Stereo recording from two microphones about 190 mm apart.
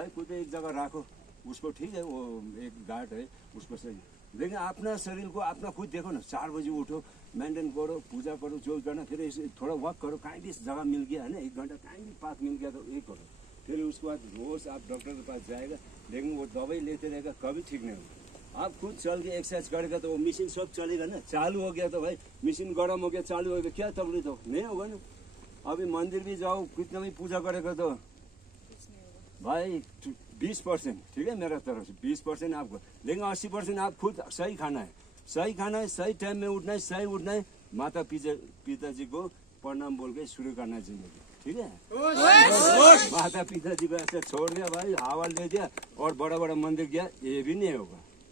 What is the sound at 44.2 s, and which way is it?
Speech, 65° left (ahead or behind).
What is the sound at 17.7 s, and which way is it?
Speech, 50° right (ahead or behind).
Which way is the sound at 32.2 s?
Centre (ahead or behind).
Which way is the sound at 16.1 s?
55° right (ahead or behind).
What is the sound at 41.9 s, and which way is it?
Speech, 65° left (ahead or behind).